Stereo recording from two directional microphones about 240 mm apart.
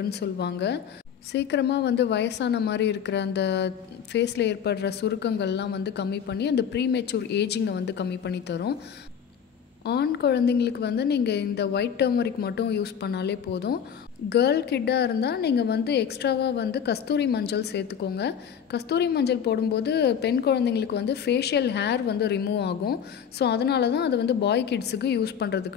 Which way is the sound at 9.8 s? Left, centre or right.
Left.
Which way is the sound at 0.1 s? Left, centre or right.
Left.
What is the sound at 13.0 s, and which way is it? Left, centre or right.
A woman's voice, left.